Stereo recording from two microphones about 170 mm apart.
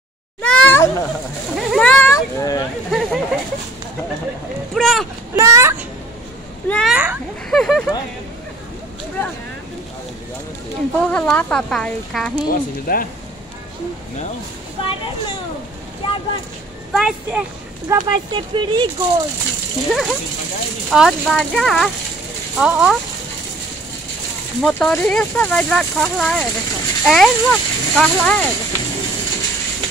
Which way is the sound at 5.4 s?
20° right (ahead or behind).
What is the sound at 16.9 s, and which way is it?
Speech, 5° right (ahead or behind).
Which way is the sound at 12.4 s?
55° left (ahead or behind).